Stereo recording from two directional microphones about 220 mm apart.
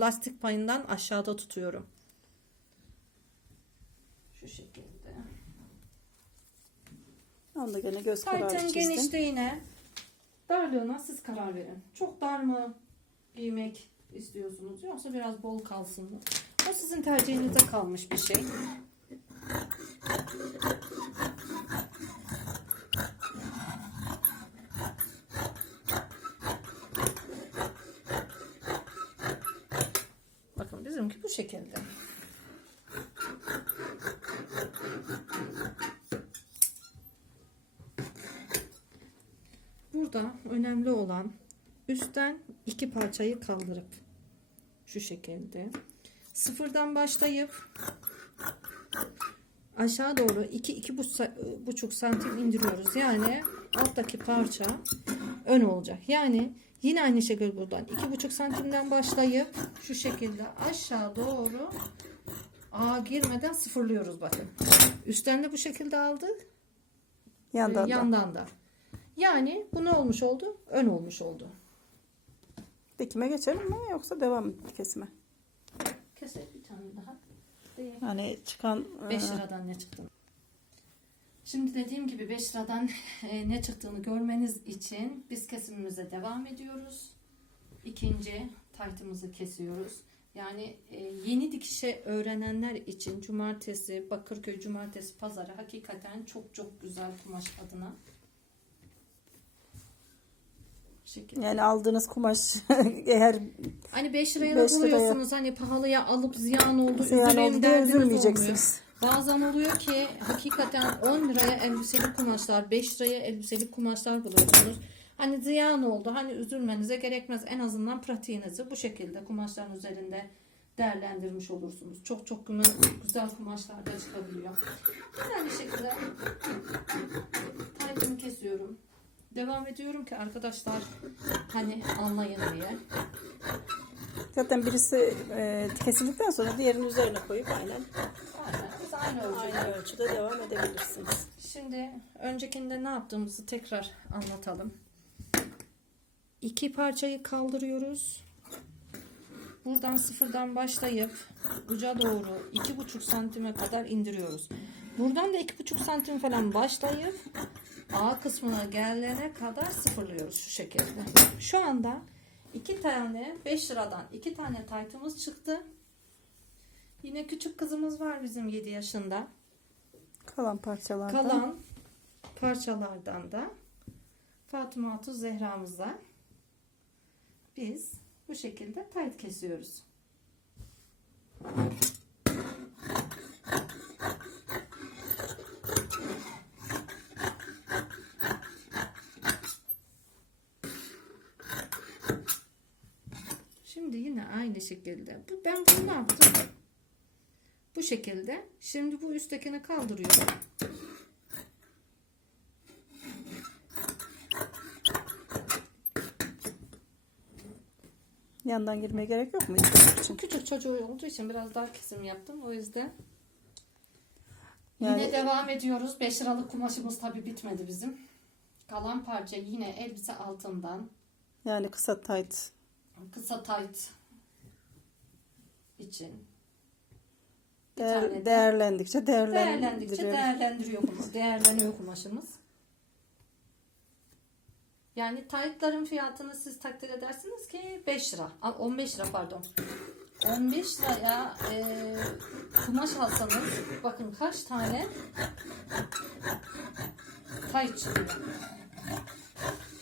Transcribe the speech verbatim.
lastik payından aşağıda tutuyorum. Şu şekilde. Onu da gene göz kararı çizdim. Taytın genişliğine, darlığına siz karar verin. Çok dar mı giymek istiyorsunuz yoksa biraz bol kalsın mı? O sizin tercihinize kalmış bir şey. Bakın bizimki bu şekilde. Burada önemli olan üstten iki parçayı kaldırıp şu şekilde sıfırdan başlayıp aşağı doğru iki iki buçuk santim indiriyoruz. Yani alttaki parça ön olacak. Yani yine aynı şekilde buradan iki buçuk santimden başlayıp şu şekilde aşağı doğru ağa girmeden sıfırlıyoruz. Bakın üstten de bu şekilde aldık, yandan, yandan da. Yani bu ne olmuş oldu? Ön olmuş oldu. Dikime geçelim mi yoksa devam mı kesime? Keselim bir tane daha. Değil. Hani çıkan beş liradan ne çıktı? Şimdi dediğim gibi beş liradan ne çıktığını görmeniz için biz kesimimize devam ediyoruz. İkinci taytımızı kesiyoruz. Yani yeni dikişe öğrenenler için cumartesi, Bakırköy cumartesi pazarı hakikaten çok çok güzel kumaş adına. Şekilde. Yani aldığınız kumaş eğer hani beş liraya da buluyorsunuz, hani pahalıya alıp ziyan oldu, üzüleyim derdiniz olmuyor. Bazen oluyor ki hakikaten on liraya elbiselik kumaşlar, beş liraya elbiselik kumaşlar buluyorsunuz. Hani ziyan oldu, hani üzülmenize gerekmez. En azından pratiğinizi bu şekilde kumaşların üzerinde değerlendirmiş olursunuz. Çok çok güzel kumaşlar da çıkabiliyor. Aynı şekilde taytımı kesiyorum. Devam ediyorum ki arkadaşlar hani anlayın diye. Zaten birisi e, kesildikten sonra diğerinin üzerine koyup aynen aynen, biz aynı, ölçüde. aynı ölçüde devam edebilirsiniz. Şimdi öncekinde ne yaptığımızı tekrar anlatalım. İki parçayı kaldırıyoruz. Buradan sıfırdan başlayıp uca doğru iki buçuk santime kadar indiriyoruz. Buradan da iki buçuk santim falan başlayıp A kısmına gelene kadar sıfırlıyoruz şu şekilde. Şu anda iki tane beş liradan iki tane taytımız çıktı. Yine küçük kızımız var bizim yedi yaşında. Kalan parçalardan. Kalan parçalardan da Fatıma Hatun Zehra'mıza biz bu şekilde tayt kesiyoruz. Şimdi yine aynı şekilde ben bunu ne yaptım? Bu şekilde. Şimdi bu üsttekini kaldırıyorum. Yandan girmeye gerek yok mu? Için? Küçük çocuğu olduğu için biraz daha kesim yaptım. O yüzden yani... yine devam ediyoruz. beş liralık kumaşımız tabi bitmedi bizim. Kalan parça yine elbise altından. Yani kısa tayt. Kısa tayt için. Değer, değerlendikçe değerlendikçe değerlendiriyor kumaş, değerleniyor kumaşımız. Yani taytların fiyatını siz takdir edersiniz ki beş lira, on beş lira pardon. on beş liraya e, kumaş alsanız bakın kaç tane tayt çıkıyor.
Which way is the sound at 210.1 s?
20° right (ahead or behind).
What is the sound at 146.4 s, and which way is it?
Speech, 35° right (ahead or behind).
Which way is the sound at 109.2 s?
50° right (ahead or behind).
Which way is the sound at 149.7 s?
35° right (ahead or behind).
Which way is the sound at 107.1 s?
10° left (ahead or behind).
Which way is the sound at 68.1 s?
45° right (ahead or behind).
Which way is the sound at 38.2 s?
15° right (ahead or behind).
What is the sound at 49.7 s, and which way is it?
A woman's voice, 40° right (ahead or behind).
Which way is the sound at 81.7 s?
35° right (ahead or behind).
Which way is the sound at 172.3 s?
35° right (ahead or behind).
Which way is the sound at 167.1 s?
25° right (ahead or behind).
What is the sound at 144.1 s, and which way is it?
Speech, 45° right (ahead or behind).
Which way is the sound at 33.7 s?
20° right (ahead or behind).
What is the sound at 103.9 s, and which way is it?
Speech, 40° right (ahead or behind).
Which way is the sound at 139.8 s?
25° left (ahead or behind).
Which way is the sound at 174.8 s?
35° right (ahead or behind).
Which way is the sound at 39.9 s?
40° right (ahead or behind).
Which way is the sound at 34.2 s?
20° right (ahead or behind).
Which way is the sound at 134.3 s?
10° left (ahead or behind).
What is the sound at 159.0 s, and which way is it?
A woman's voice, 35° right (ahead or behind).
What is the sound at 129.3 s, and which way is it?
A woman's voice, 35° right (ahead or behind).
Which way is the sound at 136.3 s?
15° left (ahead or behind).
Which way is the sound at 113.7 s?
35° right (ahead or behind).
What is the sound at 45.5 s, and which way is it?
Speech, 50° right (ahead or behind).